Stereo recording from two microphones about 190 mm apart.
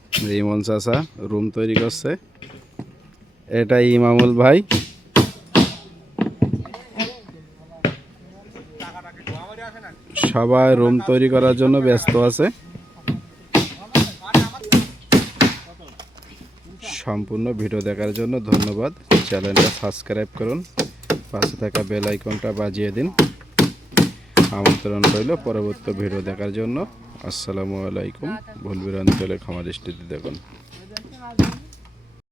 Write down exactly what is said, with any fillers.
ইমন চাচা রুম তৈরি করছে, এটা ইমামুল ভাই, সবাই রুম তৈরি করার জন্য ব্যস্ত আছে। সম্পূর্ণ ভিডিও দেখার জন্য ধন্যবাদ। চ্যানেলটা সাবস্ক্রাইব করুন, পাশে থাকা বেল আইকনটা বাজিয়ে দিন। আমন্ত্রণ রইল পরবর্তী ভিডিও দেখার জন্য। আসসালামু আলাইকুম। ভুল বিরান্তি হলে ক্ষমা দৃষ্টিতে দেখুন।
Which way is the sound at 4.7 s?
10° left (ahead or behind).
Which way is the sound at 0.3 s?
Centre (ahead or behind).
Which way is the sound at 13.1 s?
15° left (ahead or behind).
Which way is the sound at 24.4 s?
Centre (ahead or behind).